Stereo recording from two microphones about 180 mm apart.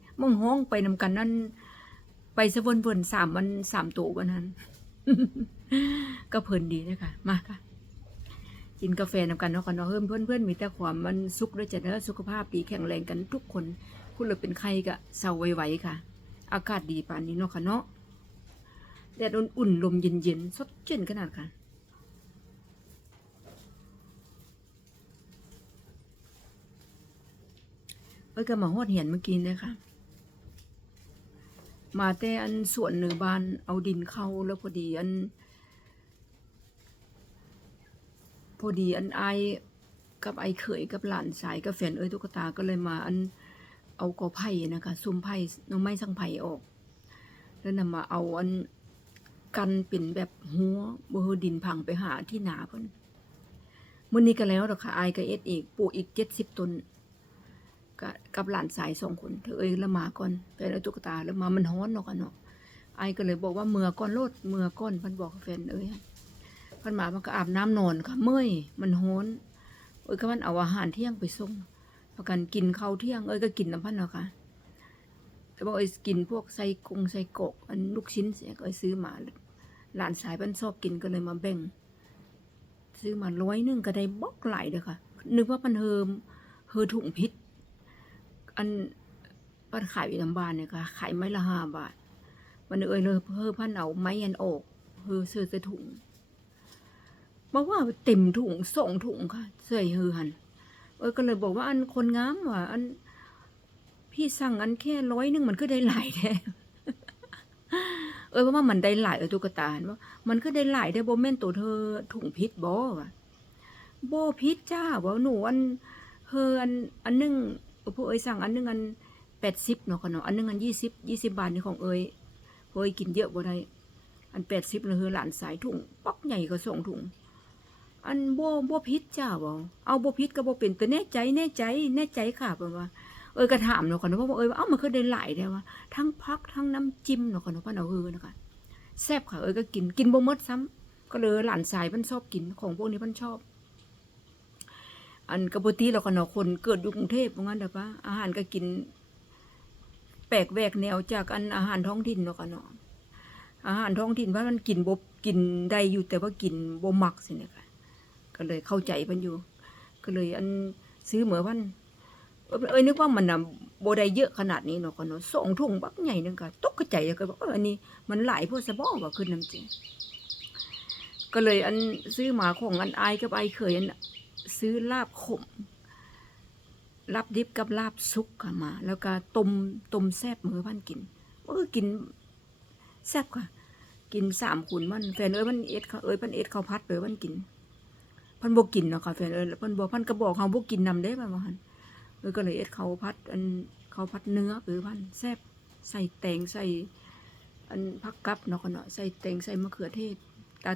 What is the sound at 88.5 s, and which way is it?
Speech, 10° left (ahead or behind).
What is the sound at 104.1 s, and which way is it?
A woman's voice, 10° left (ahead or behind).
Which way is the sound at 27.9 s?
10° left (ahead or behind).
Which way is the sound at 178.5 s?
5° left (ahead or behind).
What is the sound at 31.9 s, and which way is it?
Speech, 5° left (ahead or behind).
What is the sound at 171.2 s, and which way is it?
Speech, 10° left (ahead or behind).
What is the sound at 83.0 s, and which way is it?
Speech, 10° left (ahead or behind).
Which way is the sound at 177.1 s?
5° left (ahead or behind).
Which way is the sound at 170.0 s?
45° left (ahead or behind).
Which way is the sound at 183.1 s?
10° left (ahead or behind).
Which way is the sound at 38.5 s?
15° left (ahead or behind).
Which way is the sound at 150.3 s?
10° left (ahead or behind).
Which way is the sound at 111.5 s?
5° left (ahead or behind).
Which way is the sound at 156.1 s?
10° left (ahead or behind).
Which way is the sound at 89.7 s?
10° left (ahead or behind).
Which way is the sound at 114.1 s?
10° left (ahead or behind).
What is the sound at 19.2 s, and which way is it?
A woman's voice, 10° left (ahead or behind).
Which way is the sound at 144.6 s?
10° left (ahead or behind).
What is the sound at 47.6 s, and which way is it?
Speech, 5° left (ahead or behind).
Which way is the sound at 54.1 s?
10° left (ahead or behind).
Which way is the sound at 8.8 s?
5° left (ahead or behind).